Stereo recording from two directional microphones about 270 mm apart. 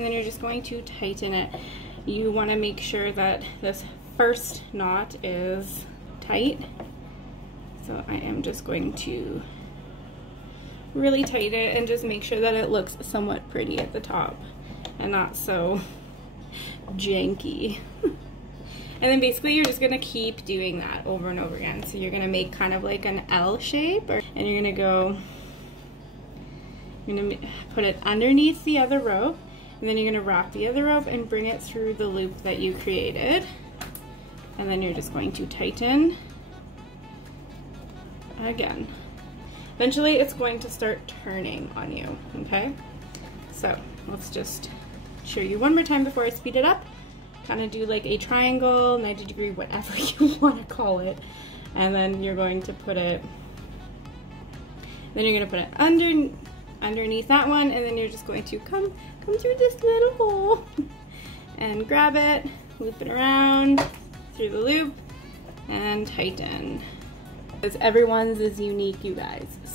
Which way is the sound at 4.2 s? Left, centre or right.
Left.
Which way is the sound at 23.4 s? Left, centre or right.
Left.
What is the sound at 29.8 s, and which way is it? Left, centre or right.
Speech, left.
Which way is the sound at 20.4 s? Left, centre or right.
Left.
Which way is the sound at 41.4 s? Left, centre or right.
Left.